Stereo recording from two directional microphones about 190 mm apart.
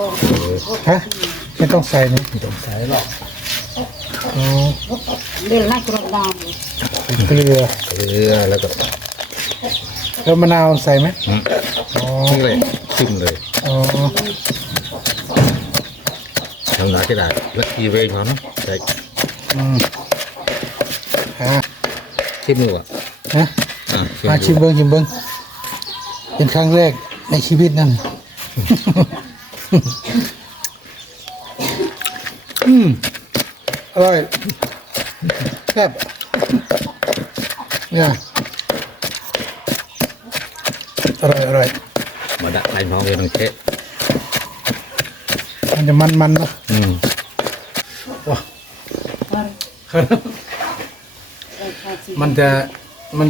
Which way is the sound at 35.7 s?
5° left (ahead or behind).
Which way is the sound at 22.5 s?
60° left (ahead or behind).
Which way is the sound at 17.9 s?
60° left (ahead or behind).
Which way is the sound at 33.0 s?
15° left (ahead or behind).